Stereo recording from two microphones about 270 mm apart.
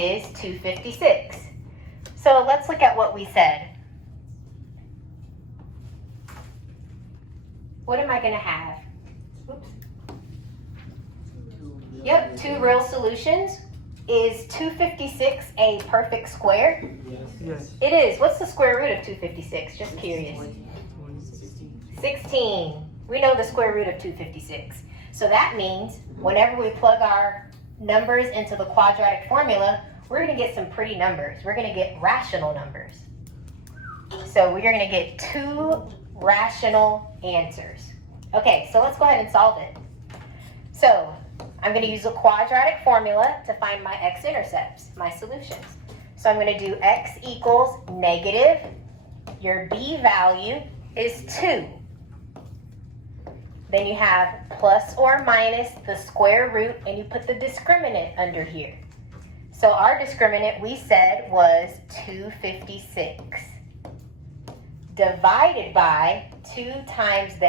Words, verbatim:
is two fifty-six. So let's look at what we said. What am I going to have? Oops. Yep, two real solutions. Is two fifty-six a perfect square? Yes. Yes. It is. What's the square root of two fifty-six? Just curious. sixteen. We know the square root of two fifty-six. So that means whenever we plug our numbers into the quadratic formula, we're going to get some pretty numbers. We're going to get rational numbers. So we're going to get two rational answers. Okay, so let's go ahead and solve it. So I'm going to use a quadratic formula to find my x-intercepts, my solutions. So I'm going to do x equals negative. Your b value is two. Then you have plus or minus the square root, and you put the discriminant under here. So our discriminant, we said, was two fifty-six. Divided by two times the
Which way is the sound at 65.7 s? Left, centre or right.
Centre.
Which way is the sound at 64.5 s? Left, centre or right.
Centre.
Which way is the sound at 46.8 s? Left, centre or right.
Centre.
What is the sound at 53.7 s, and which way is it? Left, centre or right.
A woman's voice, centre.